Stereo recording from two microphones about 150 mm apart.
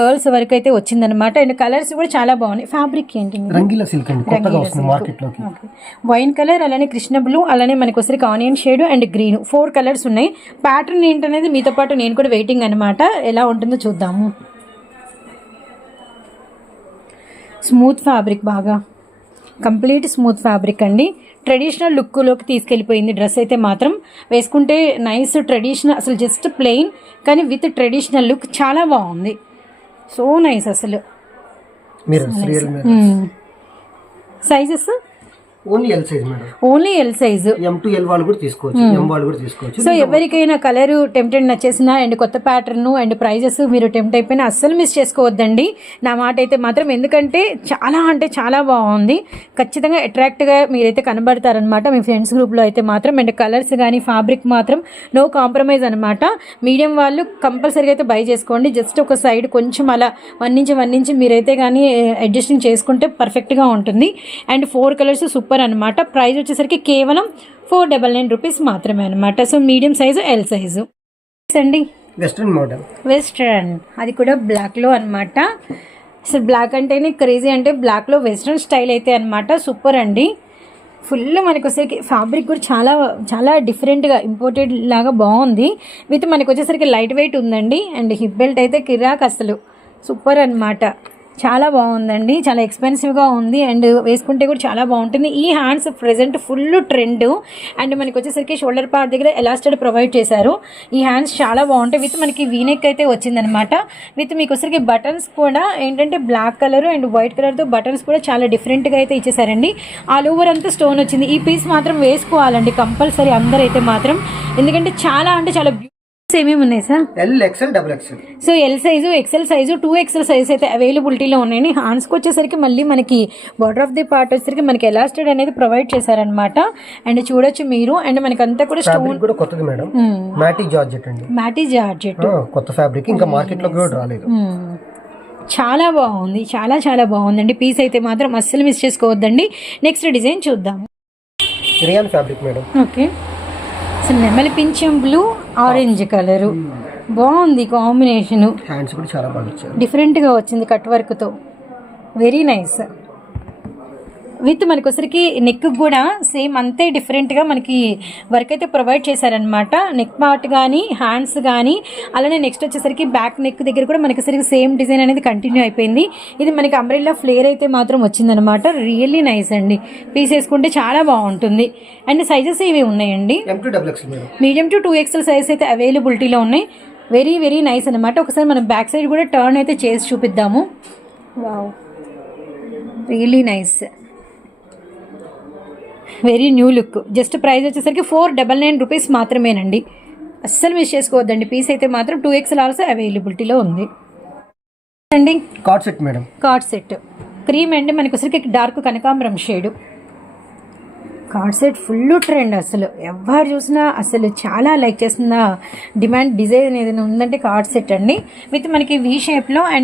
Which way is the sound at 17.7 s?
5° right (ahead or behind).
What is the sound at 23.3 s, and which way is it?
A woman's voice, centre (ahead or behind).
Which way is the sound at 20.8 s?
5° right (ahead or behind).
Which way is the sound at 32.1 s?
15° right (ahead or behind).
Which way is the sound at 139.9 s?
Centre (ahead or behind).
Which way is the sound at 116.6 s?
5° left (ahead or behind).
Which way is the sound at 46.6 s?
5° right (ahead or behind).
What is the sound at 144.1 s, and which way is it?
A woman's voice, centre (ahead or behind).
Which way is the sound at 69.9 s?
Centre (ahead or behind).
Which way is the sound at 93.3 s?
5° right (ahead or behind).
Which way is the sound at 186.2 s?
Centre (ahead or behind).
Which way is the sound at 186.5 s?
5° right (ahead or behind).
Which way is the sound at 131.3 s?
Centre (ahead or behind).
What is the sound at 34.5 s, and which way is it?
A woman's voice, centre (ahead or behind).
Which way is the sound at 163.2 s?
Centre (ahead or behind).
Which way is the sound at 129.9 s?
Centre (ahead or behind).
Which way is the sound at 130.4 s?
20° right (ahead or behind).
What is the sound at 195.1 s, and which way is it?
A woman's voice, centre (ahead or behind).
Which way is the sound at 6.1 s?
Centre (ahead or behind).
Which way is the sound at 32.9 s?
Centre (ahead or behind).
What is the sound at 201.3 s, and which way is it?
A woman's voice, 10° right (ahead or behind).